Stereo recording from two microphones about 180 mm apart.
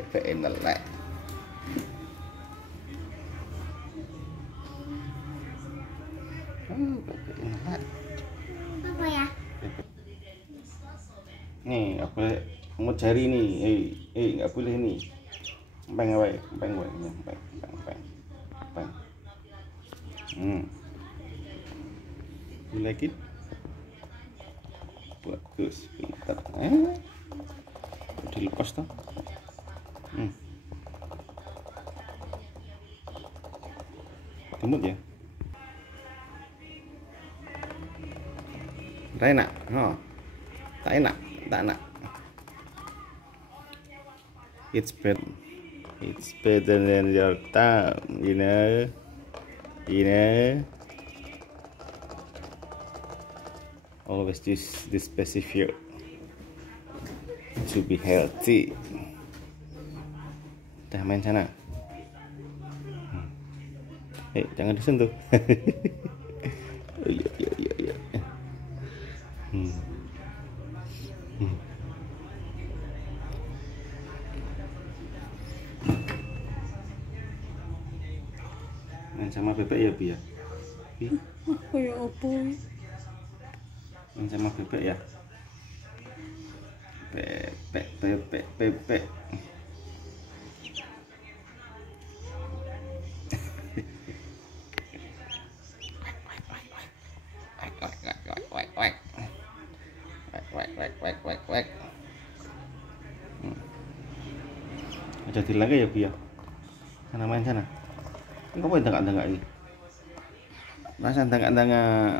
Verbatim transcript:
phải em lại apa ya? Nih apa mau cari nih eh eh nggak boleh nih bang apa bang bang bang bang bang bang hmm you like it? Bagus pintar eh dilepas toh hmm timut ya tak enak oh tak enak tak enak it's better it's better than your tongue you know you know always use this specific to be healthy. Dah main sana. Hmm. Eh, jangan disentuh. Iya, iya, iya, iya. Hmm. Hmm. Main sama bebek ya, Bi ya? Bi? Apa ya, apa? Main sama bebek ya? Bebek, bebek, bebek. Ada di lagi ya, Bi ya? Sana main sana. Ini kok main tengah-tengah ini? Masa tengah-tengah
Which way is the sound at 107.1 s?
35° left (ahead or behind).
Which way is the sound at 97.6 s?
30° left (ahead or behind).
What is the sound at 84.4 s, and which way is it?
Speech, 60° left (ahead or behind).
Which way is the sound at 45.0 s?
65° right (ahead or behind).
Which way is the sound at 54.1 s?
50° left (ahead or behind).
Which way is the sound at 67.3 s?
30° left (ahead or behind).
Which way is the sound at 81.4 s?
10° left (ahead or behind).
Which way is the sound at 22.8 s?
45° left (ahead or behind).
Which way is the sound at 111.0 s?
80° left.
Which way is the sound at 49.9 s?
50° left (ahead or behind).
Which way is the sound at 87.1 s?
60° left (ahead or behind).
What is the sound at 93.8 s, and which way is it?
Music, 60° left (ahead or behind).